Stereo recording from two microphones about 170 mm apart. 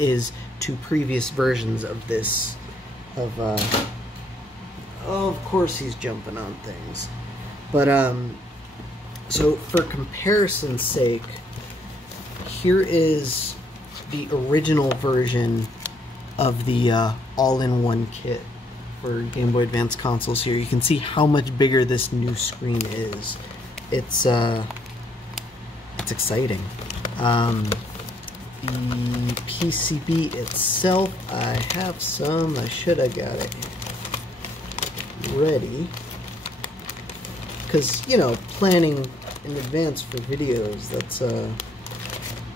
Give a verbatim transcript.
is to previous versions of this. Of uh, oh, of course he's jumping on things. But um, so for comparison's sake, here is the original version of the uh, all-in-one kit for Game Boy Advance consoles. Here you can see how much bigger this new screen is. It's uh, it's exciting. Um, the P C B itself, I have some. I should have got it ready, because you know, planning in advance for videos, that's uh,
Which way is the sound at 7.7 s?
10° right (ahead or behind).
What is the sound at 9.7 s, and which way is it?
Speech, 15° left (ahead or behind).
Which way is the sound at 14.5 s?
25° left (ahead or behind).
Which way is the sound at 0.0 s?
20° left (ahead or behind).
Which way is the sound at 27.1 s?
30° left (ahead or behind).